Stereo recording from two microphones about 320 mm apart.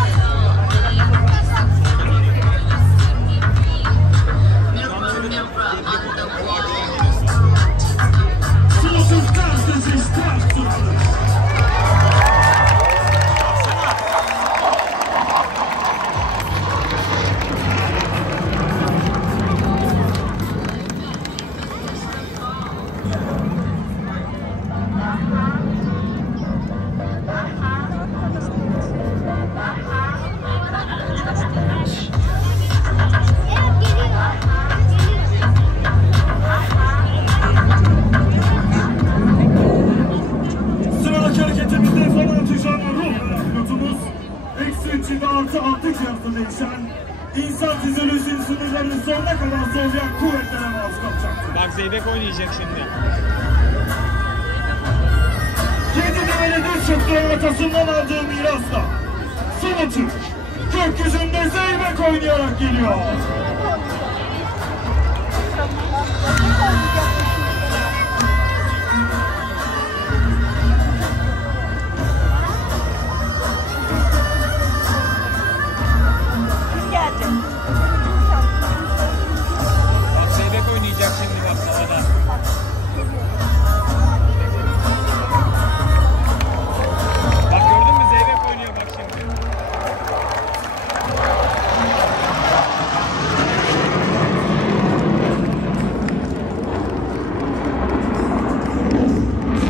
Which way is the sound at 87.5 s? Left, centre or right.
Left.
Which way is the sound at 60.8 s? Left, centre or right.
Centre.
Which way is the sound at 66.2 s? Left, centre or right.
Centre.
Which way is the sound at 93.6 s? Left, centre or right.
Centre.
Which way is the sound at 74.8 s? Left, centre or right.
Centre.